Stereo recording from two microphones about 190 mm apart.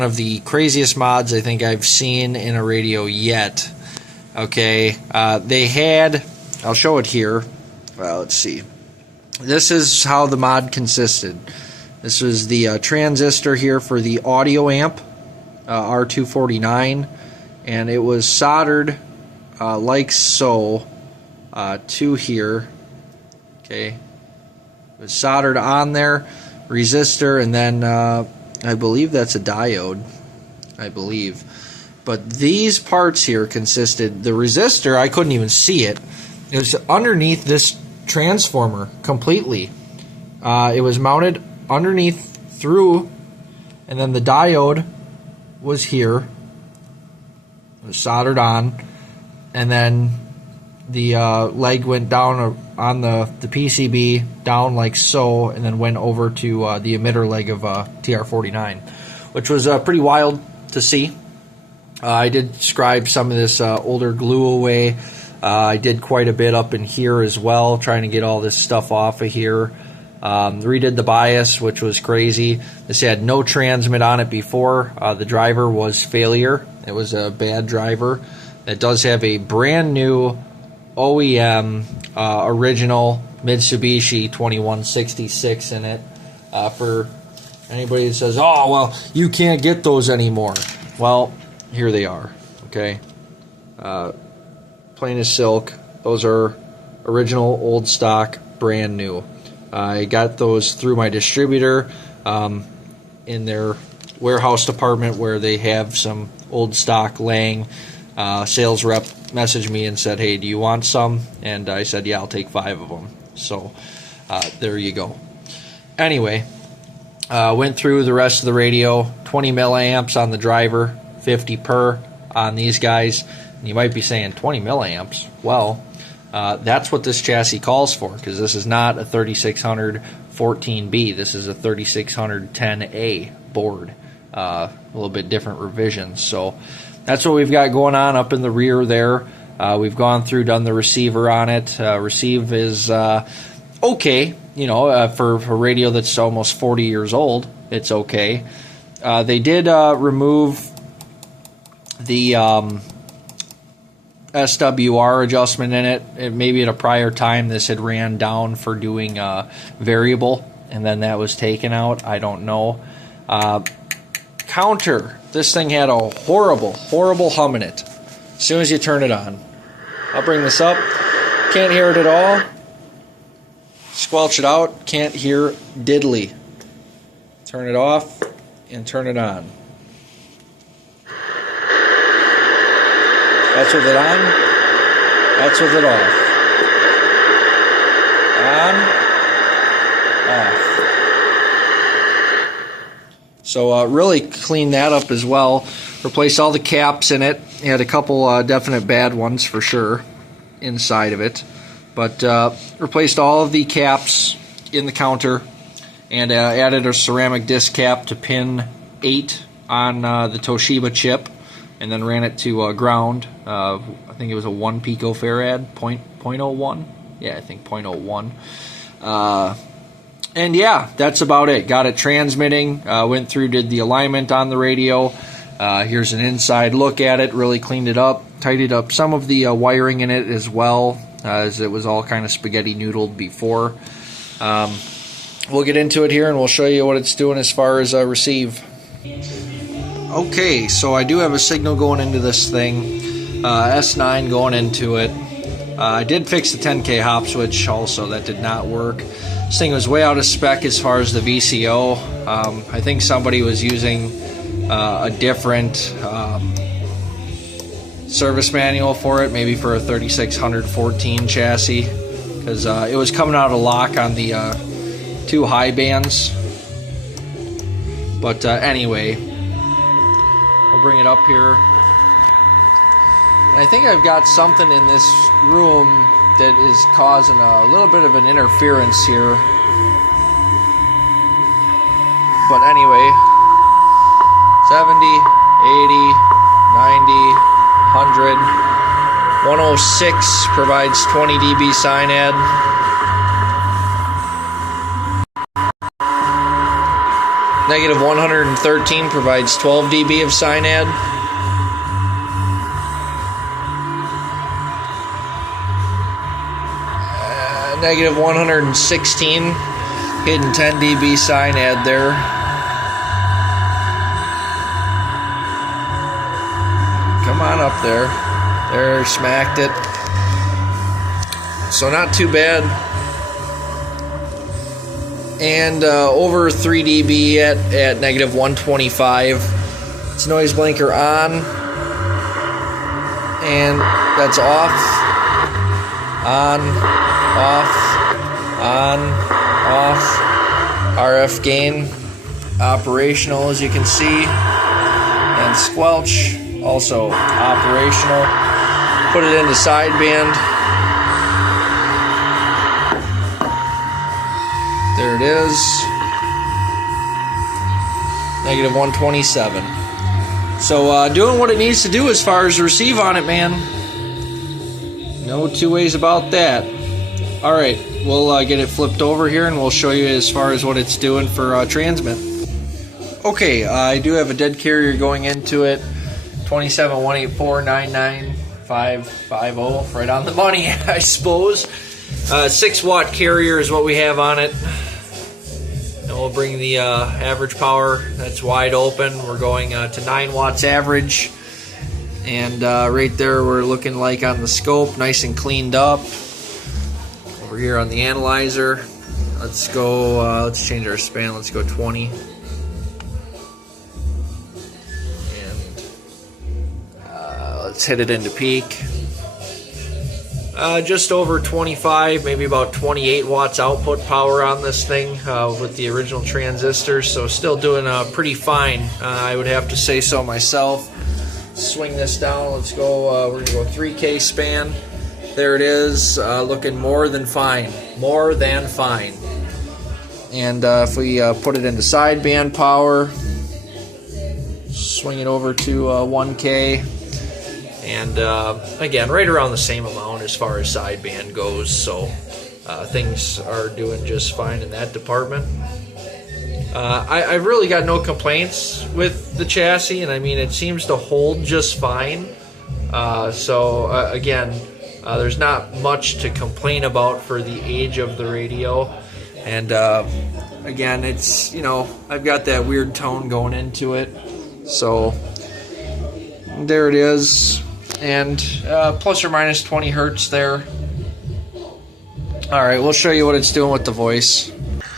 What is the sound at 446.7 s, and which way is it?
Speech, centre (ahead or behind).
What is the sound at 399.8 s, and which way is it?
Speech, 15° left (ahead or behind).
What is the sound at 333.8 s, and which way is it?
Speech, 20° right (ahead or behind).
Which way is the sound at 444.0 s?
5° right (ahead or behind).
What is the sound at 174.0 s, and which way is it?
Speech, centre (ahead or behind).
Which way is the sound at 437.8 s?
Centre (ahead or behind).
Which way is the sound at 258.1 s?
Centre (ahead or behind).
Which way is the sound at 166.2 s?
Centre (ahead or behind).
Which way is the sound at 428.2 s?
20° left (ahead or behind).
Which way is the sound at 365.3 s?
Centre (ahead or behind).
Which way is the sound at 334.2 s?
5° right (ahead or behind).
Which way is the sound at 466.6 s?
Centre (ahead or behind).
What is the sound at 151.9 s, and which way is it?
Speech, 5° right (ahead or behind).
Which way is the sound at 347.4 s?
20° right (ahead or behind).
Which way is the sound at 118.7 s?
5° right (ahead or behind).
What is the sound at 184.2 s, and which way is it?
Radio, 40° left (ahead or behind).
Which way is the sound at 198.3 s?
Centre (ahead or behind).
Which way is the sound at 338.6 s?
5° right (ahead or behind).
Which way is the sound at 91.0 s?
10° right (ahead or behind).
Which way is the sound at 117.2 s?
5° right (ahead or behind).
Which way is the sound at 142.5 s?
10° right (ahead or behind).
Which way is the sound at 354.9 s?
Centre (ahead or behind).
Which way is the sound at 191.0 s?
45° left (ahead or behind).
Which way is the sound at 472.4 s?
10° right (ahead or behind).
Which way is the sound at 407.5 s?
20° left (ahead or behind).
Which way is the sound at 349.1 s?
Centre (ahead or behind).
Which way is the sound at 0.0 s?
Centre (ahead or behind).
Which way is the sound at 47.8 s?
10° right (ahead or behind).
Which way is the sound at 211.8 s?
5° right (ahead or behind).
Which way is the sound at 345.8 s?
5° right (ahead or behind).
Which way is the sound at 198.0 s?
20° right (ahead or behind).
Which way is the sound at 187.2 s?
45° left (ahead or behind).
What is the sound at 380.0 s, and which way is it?
Speech, 5° right (ahead or behind).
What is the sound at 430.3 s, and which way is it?
Speech, 20° left (ahead or behind).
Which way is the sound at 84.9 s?
35° right (ahead or behind).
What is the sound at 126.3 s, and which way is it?
Speech, 5° right (ahead or behind).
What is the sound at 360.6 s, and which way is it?
Speech, 5° right (ahead or behind).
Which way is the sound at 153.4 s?
5° right (ahead or behind).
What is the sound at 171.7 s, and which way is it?
Speech, centre (ahead or behind).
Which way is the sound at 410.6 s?
Centre (ahead or behind).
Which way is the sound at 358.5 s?
Centre (ahead or behind).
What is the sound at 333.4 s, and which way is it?
Speech, centre (ahead or behind).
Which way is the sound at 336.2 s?
5° right (ahead or behind).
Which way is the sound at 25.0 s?
5° right (ahead or behind).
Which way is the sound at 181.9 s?
45° left (ahead or behind).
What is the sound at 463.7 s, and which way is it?
Speech, 35° left (ahead or behind).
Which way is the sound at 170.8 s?
45° left (ahead or behind).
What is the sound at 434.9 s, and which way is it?
Speech, 25° left (ahead or behind).